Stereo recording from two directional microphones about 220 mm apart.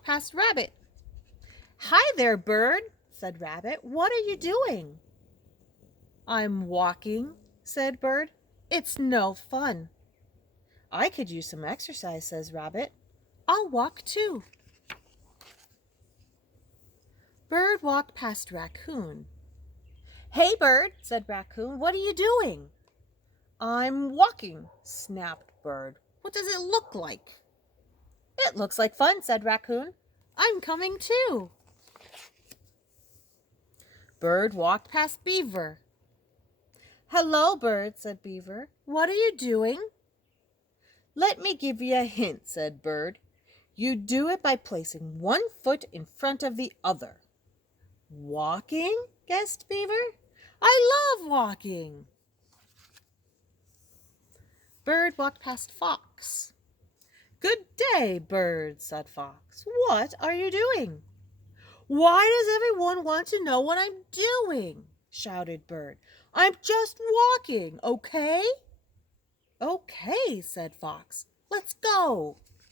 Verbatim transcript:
past Rabbit. "Hi there, bird," said Rabbit. "What are you doing?" "I'm walking," said Bird. "It's no fun." "I could use some exercise," says Rabbit. "I'll walk too." Bird walked past Raccoon. "Hey, Bird," said Raccoon, "what are you doing?" "I'm walking," snapped Bird. "What does it look like?" "It looks like fun," said Raccoon. "I'm coming too." Bird walked past Beaver. "Hello, Bird," said Beaver. "What are you doing?" "Let me give you a hint," said Bird. "You do it by placing one foot in front of the other." "Walking?" guessed Beaver. "I love walking." Bird walked past Fox. "Good day, Bird," said Fox. "What are you doing?" "Why does everyone want to know what I'm doing?" shouted Bird. "I'm just walking, okay?" "Okay," said Fox. "Let's go."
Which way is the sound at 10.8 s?
15° left (ahead or behind).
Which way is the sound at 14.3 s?
10° left (ahead or behind).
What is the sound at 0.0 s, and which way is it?
A woman's voice, 20° left (ahead or behind).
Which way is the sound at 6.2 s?
20° left (ahead or behind).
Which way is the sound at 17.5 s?
20° left (ahead or behind).